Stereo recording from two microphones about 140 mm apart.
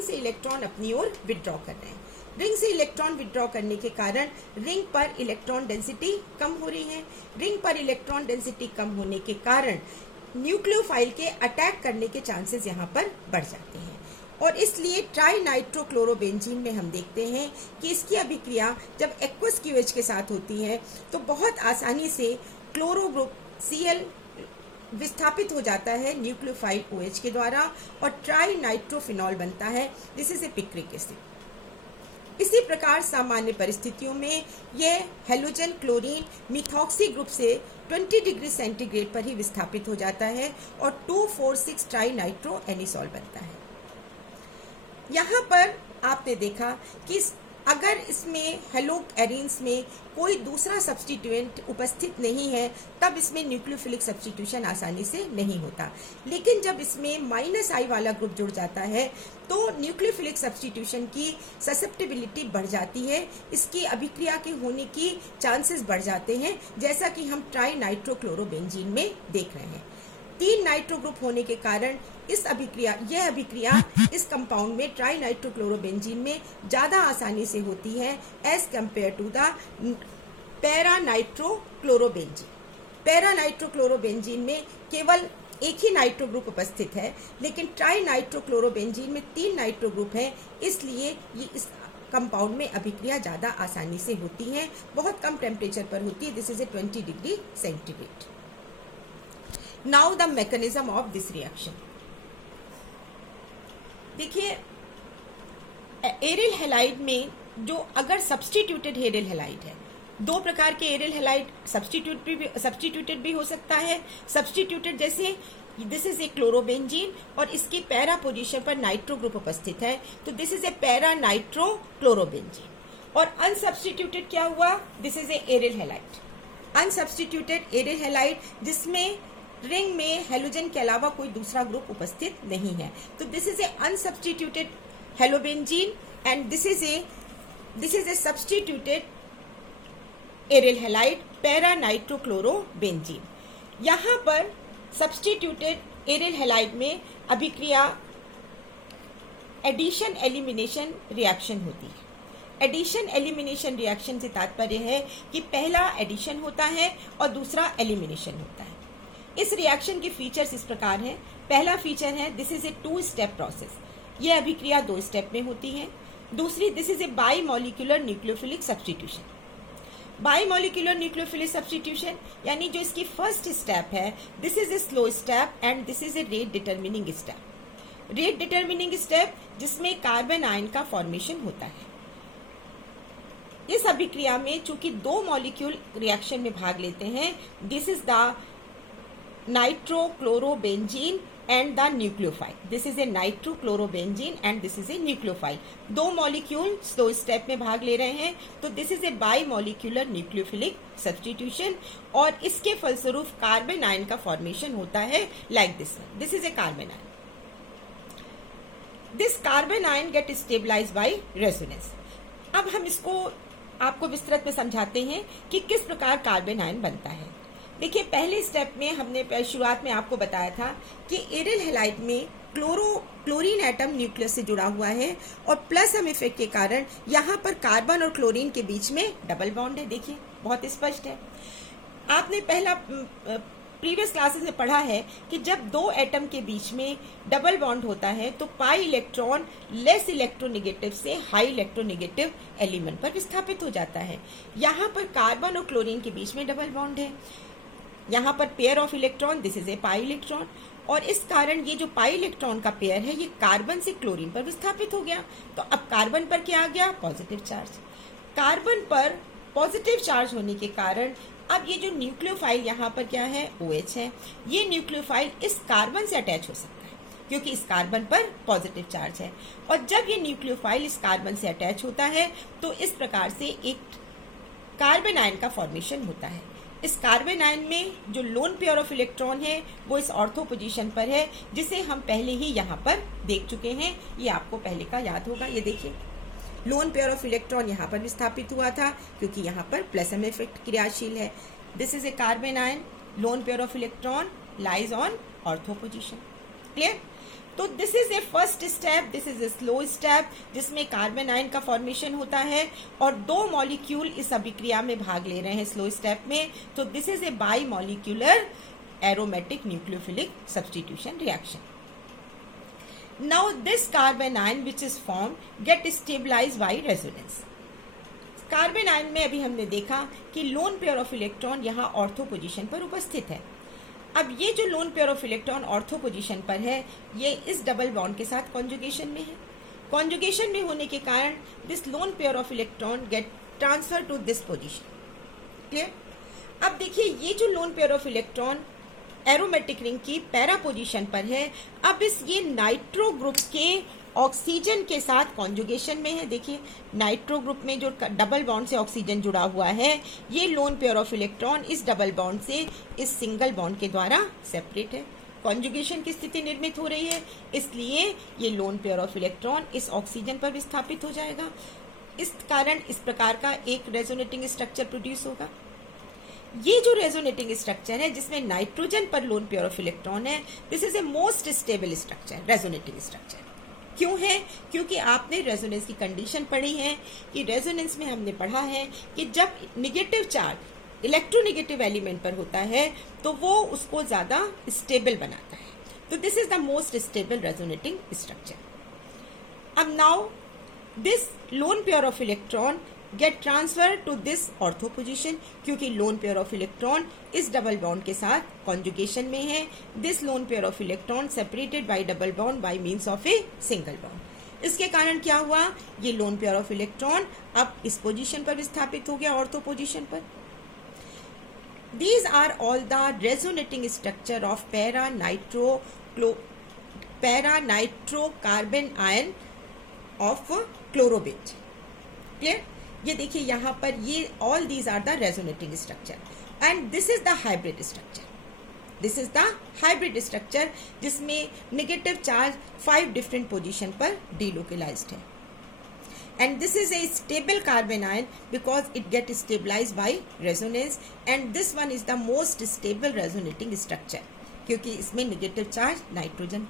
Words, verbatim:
से इलेक्ट्रॉन अपनी ओर विड्रॉ कर रहे हैं। रिंग से इलेक्ट्रॉन विड्रॉ करने के कारण रिंग पर इलेक्ट्रॉन डेंसिटी कम हो रही है। रिंग पर इलेक्ट्रॉन डेंसिटी कम होने के कारण न्यूक्लियोफाइल के अटैक करने के चांसेस यहाँ पर बढ़ जाते हैं और इसलिए ट्राई नाइट्रोक्लोरोबेंजीन में हम देखते हैं कि इसकी अभिक्रिया जब एक्वस क्यूएच के साथ होती है तो बहुत आसानी से क्लोरो ग्रुप सीएल विस्थापित हो जाता है न्यूक्लियोफाइल ओएच के द्वारा और ट्राई नाइट्रोफिनॉल बनता है। This is a picric acid. इसी प्रकार सामान्य परिस्थितियों में यह हेलोजन क्लोरीन मिथॉक्सी ग्रुप से बीस डिग्री सेंटीग्रेड पर ही विस्थापित हो जाता है और to four six tri nitro anisole बनता है। यहाँ पर आपने देखा कि अगर इसमें हेलो एरीन्स में कोई दूसरा सब्स्टिट्यूएंट उपस्थित नहीं है तब इसमें न्यूक्लियोफिलिक सब्स्टिट्यूशन आसानी से नहीं होता, लेकिन जब इसमें माइनस आई वाला ग्रुप जुड़ जाता है तो न्यूक्लियोफिलिक सब्स्टिट्यूशन की ससेप्टिबिलिटी बढ़ जाती है, इसकी अभिक्रिया के होने की चांसेस बढ़ जाते हैं, जैसा कि हम ट्राई नाइट्रोक्लोरोबेंजीन में देख रहे हैं। तीन नाइट्रो ग्रुप होने के कारण इस अभिक्रिया यह अभिक्रिया इस कंपाउंड में ट्राई नाइट्रोक्लोरोबेंजीन में ज्यादा आसानी से होती है as compare to the para nitrochlorobenzene. Para nitrochlorobenzene में केवल एक ही नाइट्रो ग्रुप उपस्थित है, लेकिन ट्राई नाइट्रोक्लोरोबेंजीन में तीन नाइट्रो ग्रुप है, इसलिए ये इस कंपाउंड में अभिक्रिया ज्यादा आसानी से होती है, बहुत कम टेम्परेचर पर होती है। This is a twenty degree centigrade. Now the mechanism of this reaction. देखिए एरिल हैलाइड में जो अगर सब्स्टिट्यूटेड एरिल हैलाइड है, दो प्रकार के एरिल हैलाइड सब्स्टिट्यूट भी सब्स्टिट्यूटेड भी हो सकता है। सब्स्टिट्यूटेड जैसे दिस इज ए क्लोरोबेंजीन और इसकी पैरा पोजीशन पर नाइट्रो ग्रुप उपस्थित है, तो this is a para nitro chlorobenzene. और अनसब्स्टिट्यूटेड क्या हुआ? This is a aryl halide. अनसब्स्टिट्यूटेड aryl halide जिसमें रिंग में हेलोजन के अलावा कोई दूसरा ग्रुप उपस्थित नहीं है, तो this is a अनसब्स्टिट्यूटेड हेलोबेंजीन and this is a this is a substituted aryl halide para nitrochlorobenzene. यहाँ पर सब्स्टिट्यूटेड एरिल हैलाइड में अभिक्रिया एडिशन एलिमिनेशन रिएक्शन होती है। एडिशन एलिमिनेशन रिएक्शन से तात्पर्य है कि पहला एडिशन होता है और दूसरा एलिमिनेशन होता है। इस रिएक्शन के फीचर्स इस प्रकार हैं। पहला फीचर है this is a to step process, यह अभिक्रिया दो स्टेप में होती है। दूसरी this is a by molecular nucleophilic substitution. By molecular nucleophilic substitution यानी जो इसकी फर्स्ट स्टेप है, this is a slow step and this is a rate determining step. Rate determining step जिसमें कार्बन आयन का फॉर्मेशन होता है। इस अभिक्रिया में चूंकि दो मॉलिक्यूल रिएक्शन में भाग लेते हैं, this is the nitrochlorobenzene and the nucleophile. This is a nitrochlorobenzene and this is a nucleophile. दो मॉलिक्यूल स्लो स्टेप में भाग ले रहे हैं, तो this is a by molecular nucleophilic substitution और इसके फलस्वरूप कार्बन आयन का फॉर्मेशन होता है like this. This is a carbon ion. This carbon ion gate stabilised by resonance. अब हम इसको आपको विस्तृत में समझाते हैं कि किस प्रकार कार्बन आयन बनता है। देखिए पहले स्टेप में हमने शुरुआत में आपको बताया था कि एरिल हैलाइड में क्लोरो क्लोरीन एटम न्यूक्लियस से जुड़ा हुआ है और प्लस हम इफेक्ट के कारण यहाँ पर कार्बन और क्लोरीन के बीच में डबल बॉन्ड है। देखिए बहुत स्पष्ट है। आपने पहला प्रीवियस क्लासेस में पढ़ा है कि जब दो एटम के बीच में डबल बॉन्ड होता है तो पाई इलेक्ट्रॉन लेस इलेक्ट्रोनेगेटिव से हाई इलेक्ट्रोनेगेटिव एलिमेंट पर विस्थापित हो जाता है। यहाँ पर कार्बन और क्लोरीन के बीच में डबल बॉन्ड है, यहाँ पर pair of electron, this is a pi electron, और इस कारण ये जो पाई इलेक्ट्रॉन का पेयर है ये कार्बन से क्लोरीन पर विस्थापित हो गया। तो अब कार्बन पर क्या आ गया? Positive charge. कार्बन पर पॉजिटिव चार्ज होने के कारण अब ये जो न्यूक्लियोफाइल यहाँ पर क्या है? OH है। ये न्यूक्लियोफाइल इस कार्बन से अटैच हो सकता है क्योंकि इस कार्बन पर पॉजिटिव चार्ज है, और जब ये न्यूक्लियोफाइल इस कार्बन से अटैच होता है तो इस प्रकार से एक कार्बन आयन का फॉर्मेशन होता है। इस कार्बन आयन में जो लोन पेयर ऑफ इलेक्ट्रॉन है वो इस ऑर्थो पोजीशन पर है, जिसे हम पहले ही यहाँ पर देख चुके हैं। ये आपको पहले का याद होगा। ये देखिए, लोन पेयर ऑफ इलेक्ट्रॉन यहाँ पर विस्थापित हुआ था क्योंकि यहाँ पर प्लस एम इफेक्ट क्रियाशील है। This is a carbon ion, lone pair of electron lies on ortho position. Clear? तो this is a first step, this is a slow step जिसमें कार्बन आयन का फॉर्मेशन होता है और दो मॉलिक्यूल इस अभिक्रिया में भाग ले रहे हैं स्लो स्टेप में। तो this is a by molecular aromatic nucleophilic substitution reaction. Now this carbon ion which is formed get stabilized by resonance. Carbon ion में अभी हमने देखा कि लोन पेयर ऑफ इलेक्ट्रॉन यहाँ ऑर्थो पोजीशन पर उपस्थित है। अब ये जो lone pair of electron ortho position पर है ये इस डबल बॉन्ड के साथ कॉन्जुगेशन में है। कॉन्जुगेशन में होने के कारण this lone pair of electron gate transfer to this position. Clear? अब देखिए, ये जो lone pair of electron aromatic ring की पैरा पोजीशन पर है, अब इस ये नाइट्रो ग्रुप के ऑक्सीजन के साथ कॉन्जुगेशन में है। देखिए, नाइट्रो ग्रुप में जो डबल बॉन्ड से ऑक्सीजन जुड़ा हुआ है ये लोन पेयर ऑफ इलेक्ट्रॉन इस डबल बॉन्ड से इस सिंगल बॉन्ड के द्वारा सेपरेट है। कॉन्जुगेशन की स्थिति निर्मित हो रही है, इसलिए ये लोन पेयर ऑफ इलेक्ट्रॉन इस ऑक्सीजन पर विस्थापित हो जाएगा। इस कारण इस प्रकार का एक रेजोनेटिंग स्ट्रक्चर प्रोड्यूस होगा। ये जो रेजोनेटिंग स्ट्रक्चर है जिसमें नाइट्रोजन पर लोन पेयर ऑफ इलेक्ट्रॉन है, this is a most stable structure, resonating structure. क्यों है? क्योंकि आपने रेजोनेंस की कंडीशन पढ़ी है कि रेजोनेंस में हमने पढ़ा है कि जब निगेटिव चार्ज इलेक्ट्रोनेगेटिव एलिमेंट पर होता है तो वो उसको ज्यादा स्टेबल बनाता है। तो this is the most stable resonating structure. अब now this lone pair of electron gate transfer to this ortho position, क्योंकि लोन पेयर ऑफ इलेक्ट्रॉन इस डबल बॉन्ड के साथ कॉन्जुगेशन में है। This lone pair of electron separated by double bond by means of a single bond. इसके कारण क्या हुआ? ये लोन पेयर ऑफ इलेक्ट्रॉन अब इस पोजीशन पर विस्थापित हो गया, ऑर्थो पोजीशन पर। These are all the resonating structure of para nitro para nitro carbon ion of क्लोरोबेंज। Clear? ये देखिए, यहाँ पर ये all these are the resonating structure and this is the hybrid structure. This is the hybrid structure जिसमें negative charge five different position पर delocalised है and this is a stable carbon ion because it get stabilised by resonance and this one is the most stable resonating structure क्योंकि इसमें negative charge nitrogen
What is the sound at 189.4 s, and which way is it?
A woman's voice, 40° left (ahead or behind).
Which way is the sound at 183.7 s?
45° left (ahead or behind).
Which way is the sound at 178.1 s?
50° left (ahead or behind).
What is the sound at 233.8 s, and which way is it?
A woman's voice, 45° left (ahead or behind).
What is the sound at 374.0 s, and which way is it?
A woman's voice, 75° left (ahead or behind).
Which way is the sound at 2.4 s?
90° left.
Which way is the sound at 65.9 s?
90° left.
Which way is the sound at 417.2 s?
90° left.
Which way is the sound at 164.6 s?
45° left (ahead or behind).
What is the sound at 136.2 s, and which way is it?
A woman's voice, 90° left.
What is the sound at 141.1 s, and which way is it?
A woman's voice, 55° left (ahead or behind).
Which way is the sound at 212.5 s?
55° left (ahead or behind).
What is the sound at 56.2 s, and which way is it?
A woman's voice, 90° left.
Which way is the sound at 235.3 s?
45° left (ahead or behind).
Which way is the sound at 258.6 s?
50° left (ahead or behind).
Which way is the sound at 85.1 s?
90° left.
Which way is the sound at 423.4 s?
90° left.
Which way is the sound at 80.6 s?
80° left.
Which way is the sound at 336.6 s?
70° left (ahead or behind).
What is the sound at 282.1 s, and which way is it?
A woman's voice, 50° left (ahead or behind).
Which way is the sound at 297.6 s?
50° left (ahead or behind).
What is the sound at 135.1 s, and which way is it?
A woman's voice, 75° left (ahead or behind).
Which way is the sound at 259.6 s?
45° left (ahead or behind).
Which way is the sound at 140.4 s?
55° left (ahead or behind).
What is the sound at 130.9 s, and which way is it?
A woman's voice, 40° left (ahead or behind).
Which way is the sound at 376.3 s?
65° left (ahead or behind).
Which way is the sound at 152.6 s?
50° left (ahead or behind).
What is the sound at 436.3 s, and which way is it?
A woman's voice, 90° left.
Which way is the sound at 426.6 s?
90° left.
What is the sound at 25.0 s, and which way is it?
A woman's voice, 90° left.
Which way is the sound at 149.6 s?
40° left (ahead or behind).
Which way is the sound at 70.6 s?
90° left.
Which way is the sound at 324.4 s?
55° left (ahead or behind).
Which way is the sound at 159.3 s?
45° left (ahead or behind).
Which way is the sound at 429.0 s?
90° left.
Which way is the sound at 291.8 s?
75° left (ahead or behind).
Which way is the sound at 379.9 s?
55° left (ahead or behind).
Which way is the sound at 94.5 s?
90° left.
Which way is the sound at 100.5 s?
90° left.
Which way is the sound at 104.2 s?
70° left (ahead or behind).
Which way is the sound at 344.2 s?
25° left (ahead or behind).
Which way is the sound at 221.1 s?
90° left.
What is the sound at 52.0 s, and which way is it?
A woman's voice, 90° left.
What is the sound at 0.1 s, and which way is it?
A woman's voice, 80° left.